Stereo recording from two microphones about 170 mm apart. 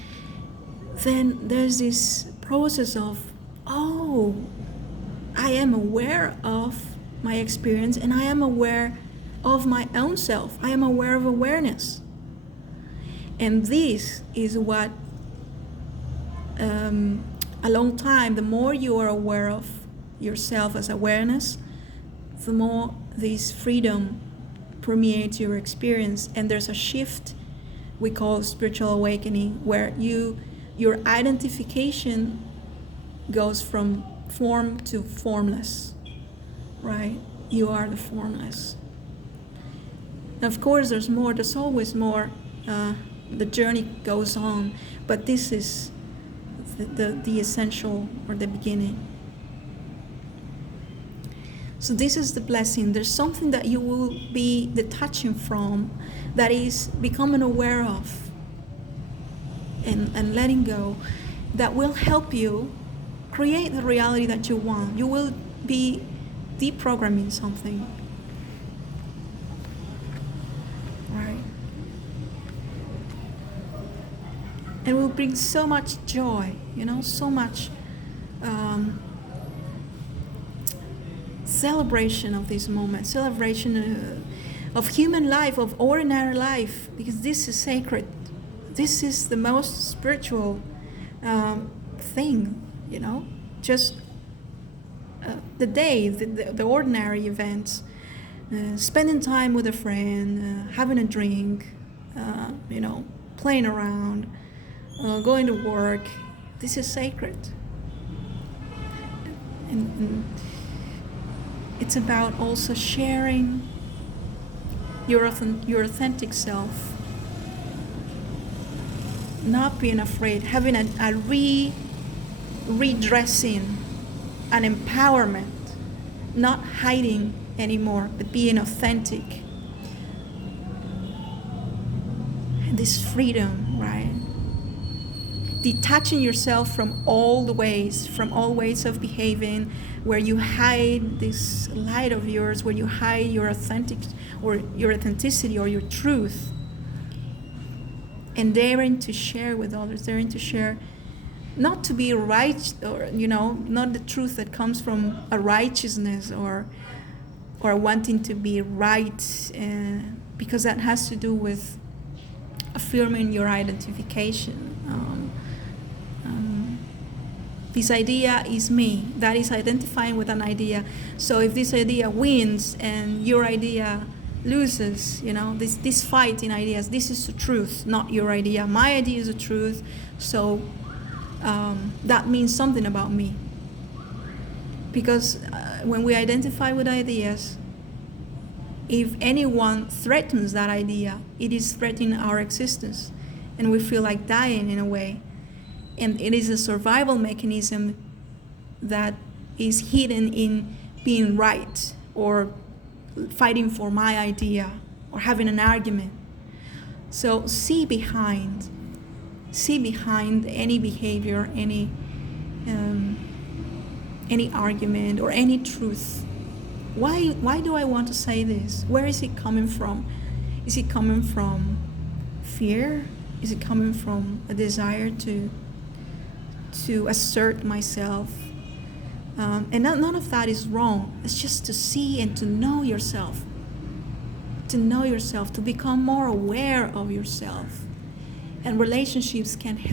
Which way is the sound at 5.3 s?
45° right (ahead or behind).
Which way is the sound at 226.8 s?
45° right (ahead or behind).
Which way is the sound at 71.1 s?
50° right (ahead or behind).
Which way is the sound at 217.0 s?
45° right (ahead or behind).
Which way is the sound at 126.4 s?
45° right (ahead or behind).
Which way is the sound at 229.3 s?
50° right (ahead or behind).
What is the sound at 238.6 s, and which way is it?
A woman's voice, 45° right (ahead or behind).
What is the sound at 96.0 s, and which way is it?
Speech, 50° right (ahead or behind).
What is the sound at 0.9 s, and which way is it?
Speech, 45° right (ahead or behind).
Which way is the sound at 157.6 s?
45° right (ahead or behind).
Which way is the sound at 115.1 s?
45° right (ahead or behind).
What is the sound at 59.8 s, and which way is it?
A woman's voice, 45° right (ahead or behind).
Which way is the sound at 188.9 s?
45° right (ahead or behind).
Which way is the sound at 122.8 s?
40° right (ahead or behind).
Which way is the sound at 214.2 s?
45° right (ahead or behind).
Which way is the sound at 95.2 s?
50° right (ahead or behind).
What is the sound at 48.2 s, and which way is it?
A woman's voice, 40° right (ahead or behind).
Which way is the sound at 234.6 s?
40° right (ahead or behind).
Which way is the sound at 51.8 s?
40° right (ahead or behind).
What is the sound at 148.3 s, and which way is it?
A woman's voice, 45° right (ahead or behind).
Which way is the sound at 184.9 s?
45° right (ahead or behind).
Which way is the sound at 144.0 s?
45° right (ahead or behind).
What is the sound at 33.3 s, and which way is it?
Speech, 40° right (ahead or behind).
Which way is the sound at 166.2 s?
45° right (ahead or behind).